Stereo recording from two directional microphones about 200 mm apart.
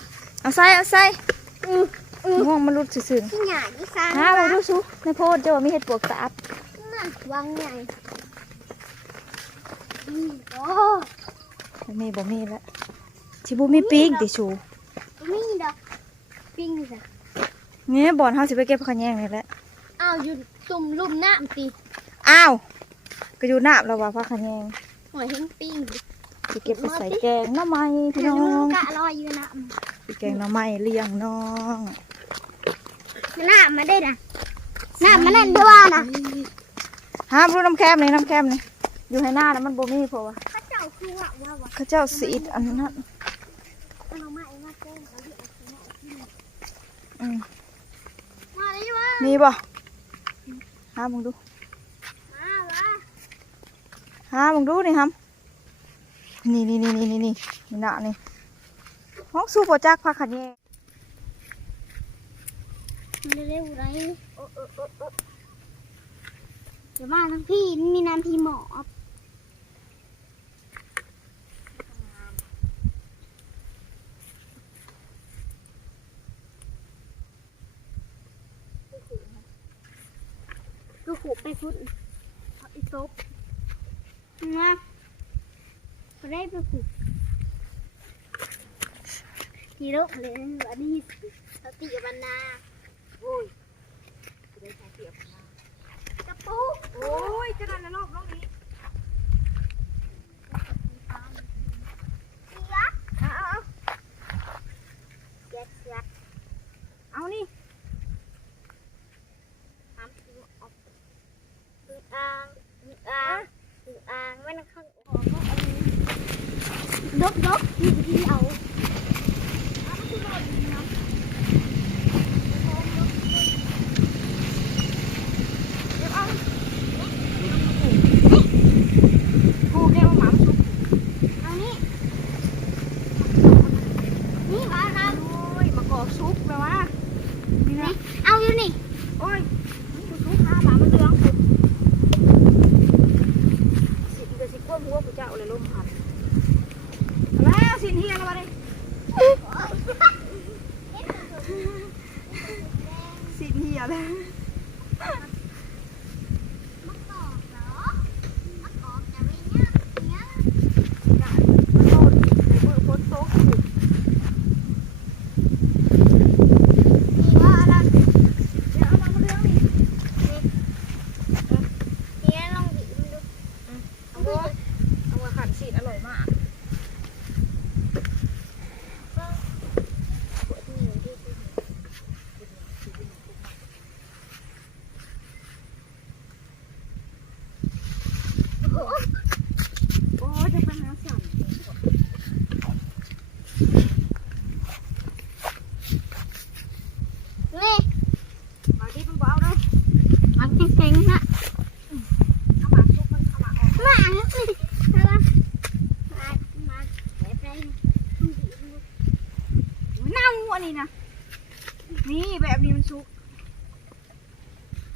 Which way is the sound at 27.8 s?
10° left (ahead or behind).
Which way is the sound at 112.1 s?
10° left (ahead or behind).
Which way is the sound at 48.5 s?
50° left (ahead or behind).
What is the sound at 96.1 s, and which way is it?
Chicken, 35° left (ahead or behind).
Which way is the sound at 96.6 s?
20° left (ahead or behind).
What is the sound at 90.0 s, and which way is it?
Speech, 45° left (ahead or behind).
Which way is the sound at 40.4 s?
45° left (ahead or behind).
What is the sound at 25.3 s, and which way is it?
Speech, 20° right (ahead or behind).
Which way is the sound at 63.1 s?
45° left (ahead or behind).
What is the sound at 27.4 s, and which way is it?
Speech, 5° right (ahead or behind).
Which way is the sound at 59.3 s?
10° left (ahead or behind).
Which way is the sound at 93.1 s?
60° left (ahead or behind).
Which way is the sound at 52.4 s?
45° left (ahead or behind).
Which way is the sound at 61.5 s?
50° left (ahead or behind).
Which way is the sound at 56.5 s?
10° left (ahead or behind).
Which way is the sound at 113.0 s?
10° left (ahead or behind).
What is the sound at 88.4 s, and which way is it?
Biting, 25° left (ahead or behind).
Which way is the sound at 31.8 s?
25° right (ahead or behind).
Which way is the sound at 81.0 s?
15° left (ahead or behind).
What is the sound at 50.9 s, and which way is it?
Speech, centre (ahead or behind).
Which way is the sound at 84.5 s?
50° left (ahead or behind).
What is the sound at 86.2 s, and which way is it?
Speech, 35° left (ahead or behind).